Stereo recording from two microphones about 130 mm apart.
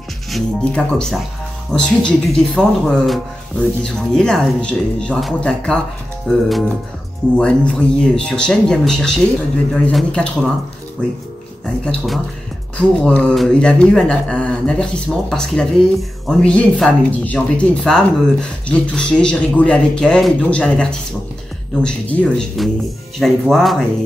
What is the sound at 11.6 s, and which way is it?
Speech, 5° left (ahead or behind).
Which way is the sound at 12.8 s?
10° left (ahead or behind).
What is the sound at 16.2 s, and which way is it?
Speech, 10° left (ahead or behind).